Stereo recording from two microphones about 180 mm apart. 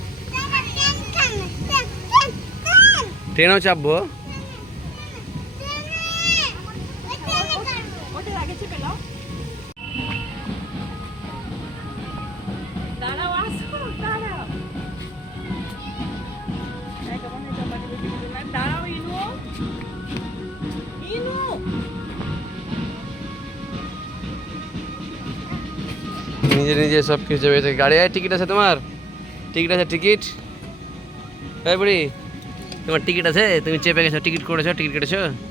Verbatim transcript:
ট্রেনেও চাপবো। নিজে নিজে সব কিছু যাবে। গাড়ি টিকিট আছে তোমার? টিকিট আছে? টিকিট এই বুড়ি তোমার টিকিট আছে? তুমি চেপে গেছো, টিকিট করেছো, টিকিট কেটেছো?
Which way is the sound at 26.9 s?
15° left (ahead or behind).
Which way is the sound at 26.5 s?
15° left (ahead or behind).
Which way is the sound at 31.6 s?
5° left (ahead or behind).